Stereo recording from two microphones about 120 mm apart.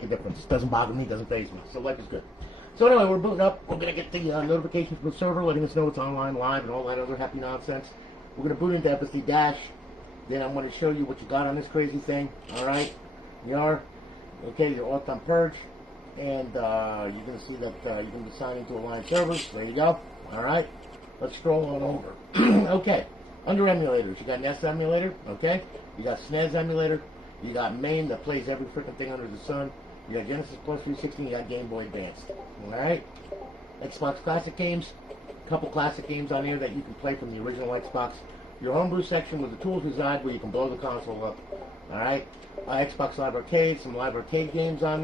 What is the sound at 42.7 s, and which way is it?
Speech, 45° left (ahead or behind).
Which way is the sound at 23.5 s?
45° left (ahead or behind).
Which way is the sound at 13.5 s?
40° left (ahead or behind).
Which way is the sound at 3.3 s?
45° left (ahead or behind).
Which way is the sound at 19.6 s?
45° left (ahead or behind).